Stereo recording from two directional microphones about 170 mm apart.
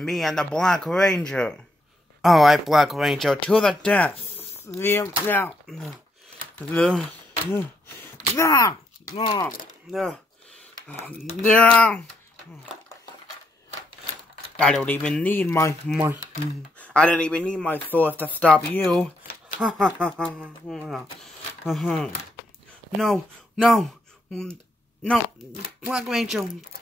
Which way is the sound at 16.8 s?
5° left (ahead or behind).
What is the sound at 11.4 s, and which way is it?
Speech, 5° left (ahead or behind).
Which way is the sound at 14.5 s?
5° left (ahead or behind).